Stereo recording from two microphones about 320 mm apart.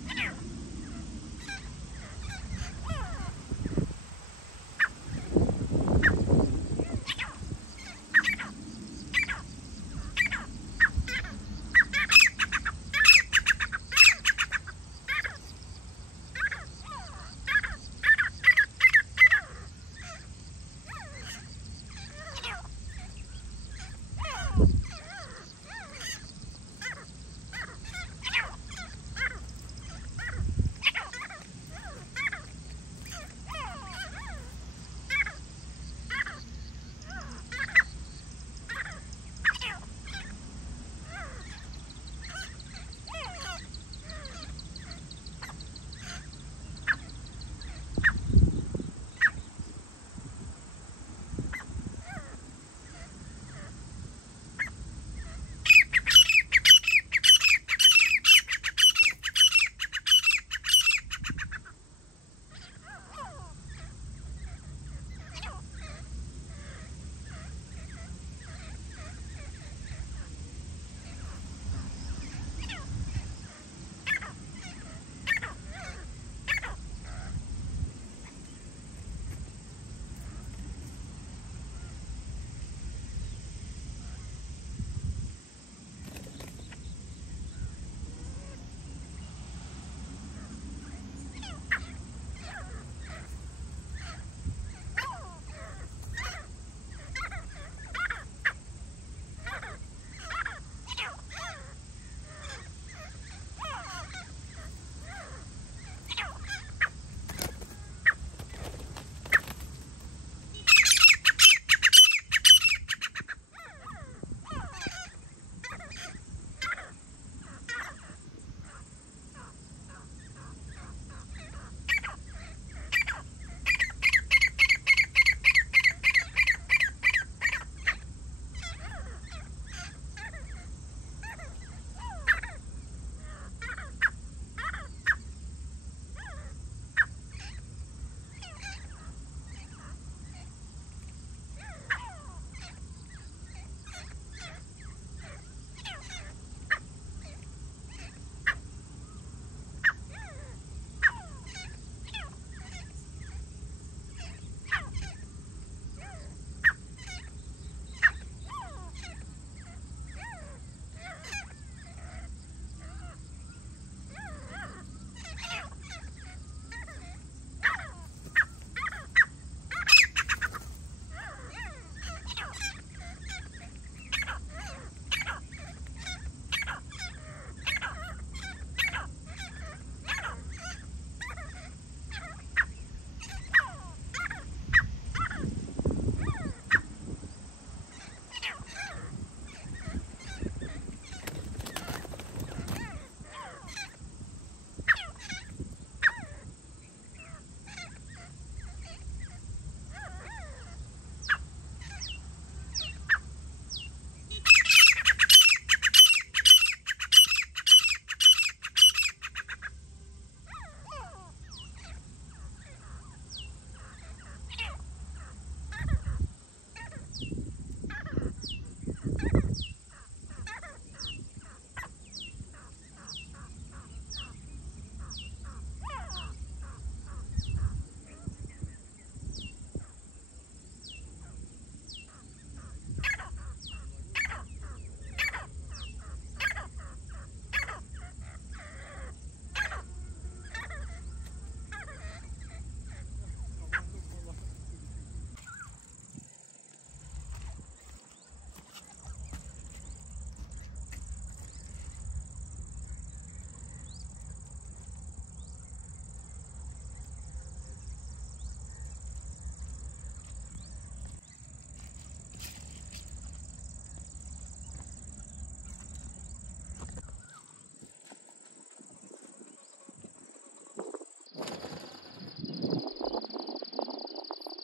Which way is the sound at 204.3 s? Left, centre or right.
Centre.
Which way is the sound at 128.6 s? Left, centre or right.
Centre.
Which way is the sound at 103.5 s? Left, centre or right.
Centre.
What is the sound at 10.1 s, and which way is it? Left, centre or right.
Dog, centre.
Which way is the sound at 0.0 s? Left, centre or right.
Centre.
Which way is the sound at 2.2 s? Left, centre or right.
Centre.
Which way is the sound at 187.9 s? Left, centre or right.
Centre.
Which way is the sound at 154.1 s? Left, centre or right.
Centre.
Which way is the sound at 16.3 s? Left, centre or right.
Centre.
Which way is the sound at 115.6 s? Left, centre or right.
Centre.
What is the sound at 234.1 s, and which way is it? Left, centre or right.
Dog, centre.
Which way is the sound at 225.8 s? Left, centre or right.
Centre.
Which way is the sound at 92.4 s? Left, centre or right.
Centre.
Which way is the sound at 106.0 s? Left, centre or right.
Centre.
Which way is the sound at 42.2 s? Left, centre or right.
Centre.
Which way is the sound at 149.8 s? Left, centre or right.
Centre.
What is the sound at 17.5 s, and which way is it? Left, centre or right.
Dog, centre.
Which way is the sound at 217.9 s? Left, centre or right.
Centre.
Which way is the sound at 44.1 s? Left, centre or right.
Centre.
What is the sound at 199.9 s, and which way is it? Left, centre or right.
Dog, centre.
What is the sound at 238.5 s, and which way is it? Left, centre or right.
Crow, centre.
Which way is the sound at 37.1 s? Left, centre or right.
Centre.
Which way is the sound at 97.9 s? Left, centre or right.
Centre.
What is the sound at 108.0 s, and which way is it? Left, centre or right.
Fowl, centre.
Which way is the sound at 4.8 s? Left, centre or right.
Centre.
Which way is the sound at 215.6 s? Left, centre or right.
Centre.